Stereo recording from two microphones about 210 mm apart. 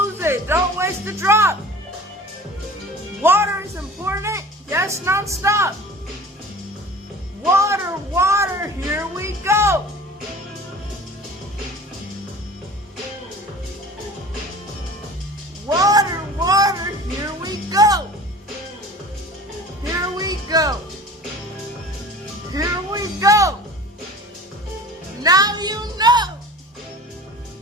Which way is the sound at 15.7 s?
15° right (ahead or behind).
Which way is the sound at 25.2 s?
20° right (ahead or behind).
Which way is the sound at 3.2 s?
10° right (ahead or behind).